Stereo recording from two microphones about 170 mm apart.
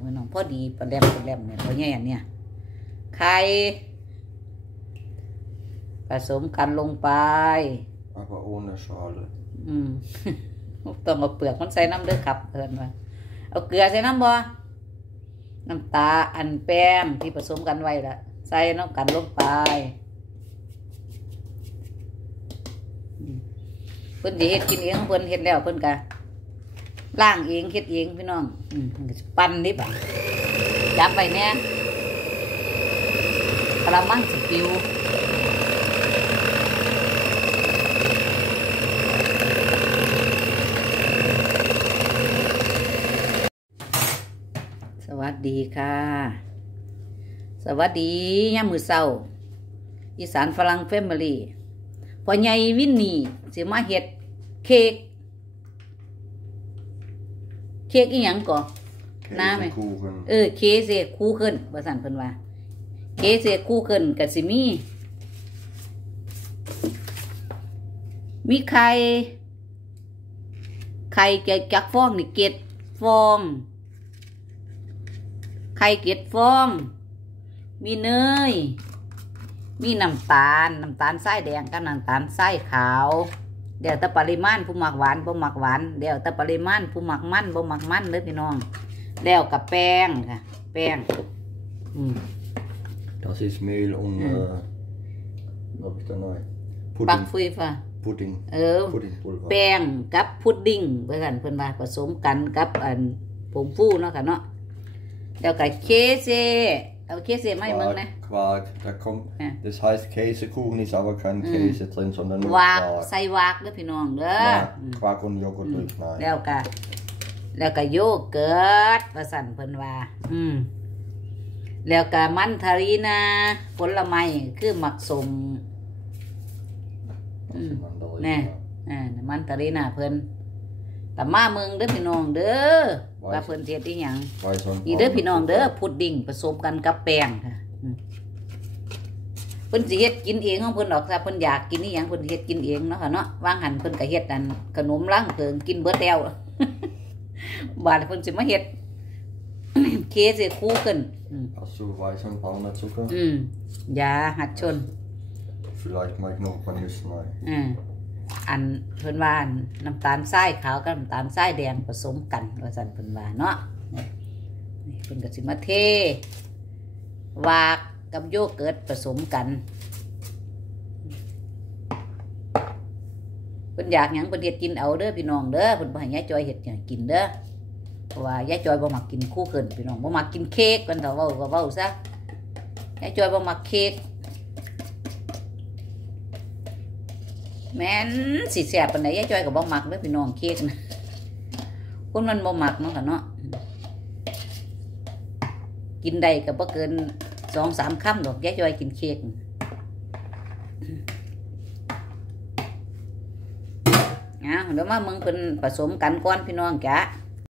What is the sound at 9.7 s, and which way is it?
A woman's voice, 5° right (ahead or behind).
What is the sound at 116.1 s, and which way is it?
Speech, 5° left (ahead or behind).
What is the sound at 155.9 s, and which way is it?
Speech, 60° right (ahead or behind).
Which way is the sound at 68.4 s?
Centre (ahead or behind).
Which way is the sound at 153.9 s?
5° left (ahead or behind).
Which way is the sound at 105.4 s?
Centre (ahead or behind).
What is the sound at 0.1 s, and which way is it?
Speech, centre (ahead or behind).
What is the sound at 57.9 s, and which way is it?
Speech, centre (ahead or behind).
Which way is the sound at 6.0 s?
5° right (ahead or behind).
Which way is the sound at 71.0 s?
5° right (ahead or behind).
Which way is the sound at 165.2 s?
Centre (ahead or behind).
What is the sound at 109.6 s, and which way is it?
Speech, 55° right (ahead or behind).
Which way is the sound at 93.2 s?
55° right (ahead or behind).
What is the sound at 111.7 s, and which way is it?
Speech, 45° right (ahead or behind).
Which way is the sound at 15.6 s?
5° right (ahead or behind).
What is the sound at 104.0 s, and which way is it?
A woman's voice, 5° right (ahead or behind).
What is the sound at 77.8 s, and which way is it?
Speech, 10° left (ahead or behind).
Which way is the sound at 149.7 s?
Centre (ahead or behind).